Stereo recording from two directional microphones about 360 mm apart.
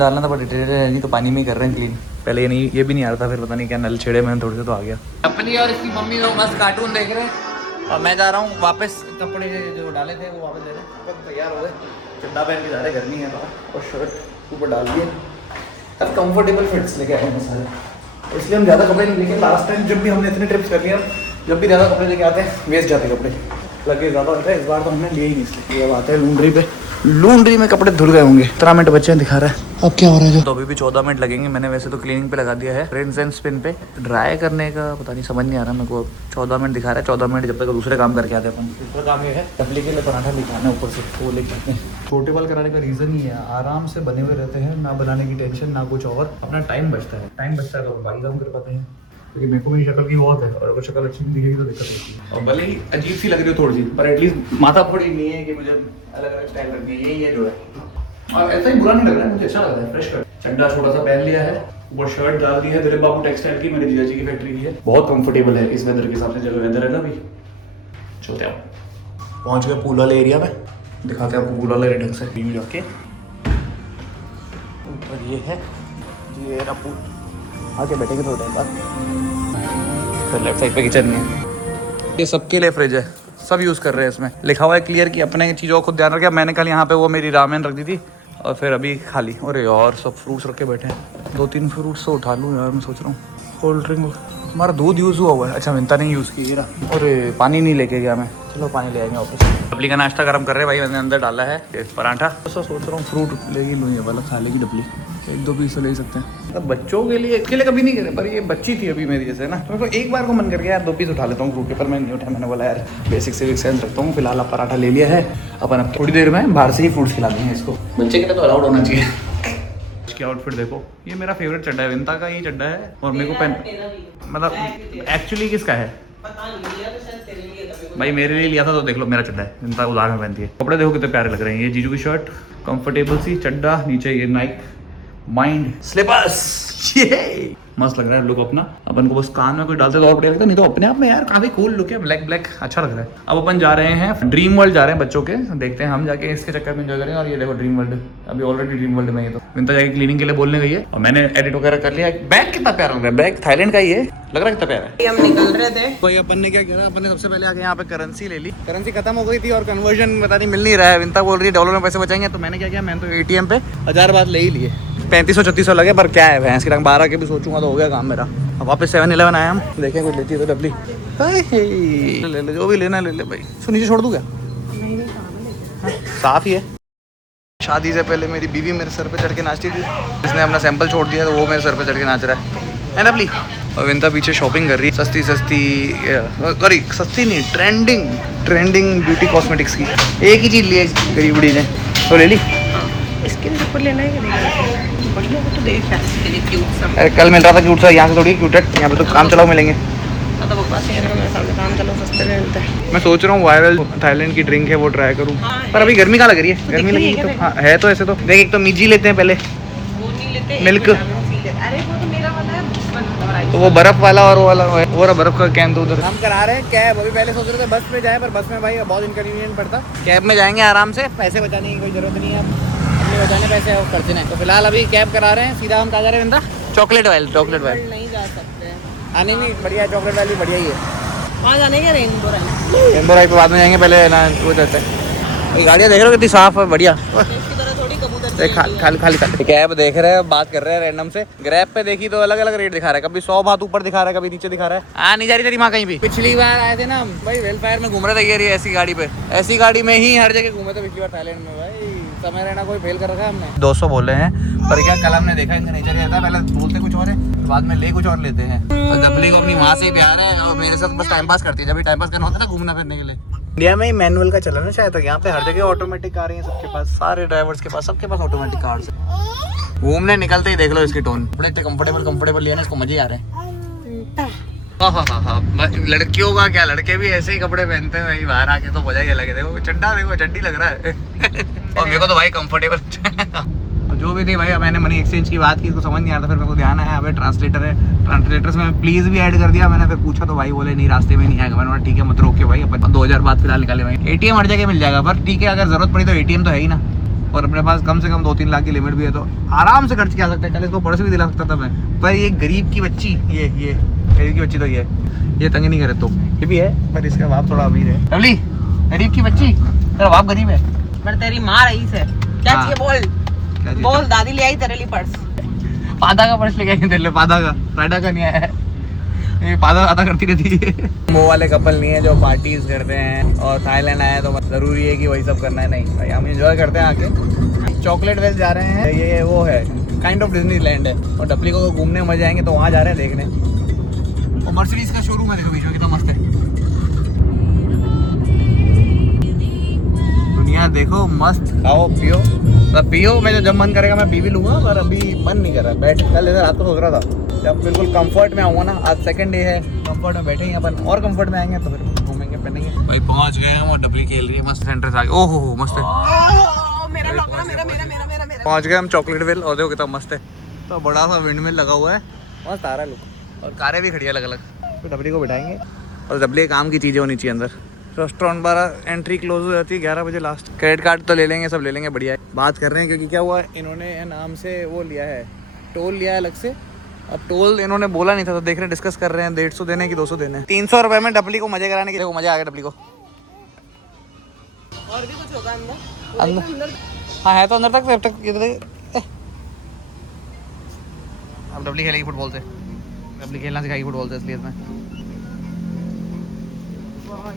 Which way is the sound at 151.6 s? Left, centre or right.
Centre.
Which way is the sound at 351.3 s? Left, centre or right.
Centre.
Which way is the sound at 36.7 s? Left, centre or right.
Centre.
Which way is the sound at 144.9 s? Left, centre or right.
Centre.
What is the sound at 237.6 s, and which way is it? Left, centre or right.
Vehicle, centre.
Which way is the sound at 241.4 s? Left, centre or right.
Centre.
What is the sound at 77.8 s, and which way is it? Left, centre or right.
Speech, centre.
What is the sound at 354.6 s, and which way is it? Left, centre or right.
Speech, centre.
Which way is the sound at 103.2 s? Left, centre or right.
Centre.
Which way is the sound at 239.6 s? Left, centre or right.
Centre.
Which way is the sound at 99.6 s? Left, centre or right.
Centre.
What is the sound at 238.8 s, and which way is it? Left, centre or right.
Speech, right.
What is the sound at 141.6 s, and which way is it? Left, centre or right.
A man's voice, centre.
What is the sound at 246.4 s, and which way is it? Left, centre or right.
Speech, centre.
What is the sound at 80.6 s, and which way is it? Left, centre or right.
Speech, right.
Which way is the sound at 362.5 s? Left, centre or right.
Centre.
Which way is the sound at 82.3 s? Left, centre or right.
Centre.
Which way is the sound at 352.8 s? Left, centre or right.
Centre.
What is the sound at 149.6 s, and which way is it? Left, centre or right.
A man's voice, centre.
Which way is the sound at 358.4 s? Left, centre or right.
Centre.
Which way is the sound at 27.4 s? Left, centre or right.
Centre.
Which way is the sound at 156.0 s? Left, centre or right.
Centre.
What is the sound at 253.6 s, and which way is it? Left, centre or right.
Speech, centre.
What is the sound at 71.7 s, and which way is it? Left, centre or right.
A man's voice, centre.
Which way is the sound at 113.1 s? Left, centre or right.
Centre.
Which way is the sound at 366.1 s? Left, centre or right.
Centre.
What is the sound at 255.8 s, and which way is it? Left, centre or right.
Speech, right.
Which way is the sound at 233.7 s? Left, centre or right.
Centre.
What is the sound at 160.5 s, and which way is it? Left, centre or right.
A man's voice, centre.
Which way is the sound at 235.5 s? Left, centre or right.
Centre.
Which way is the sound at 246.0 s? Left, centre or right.
Right.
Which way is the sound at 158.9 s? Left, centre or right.
Right.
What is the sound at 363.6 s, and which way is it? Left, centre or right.
Speech, centre.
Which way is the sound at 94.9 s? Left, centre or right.
Centre.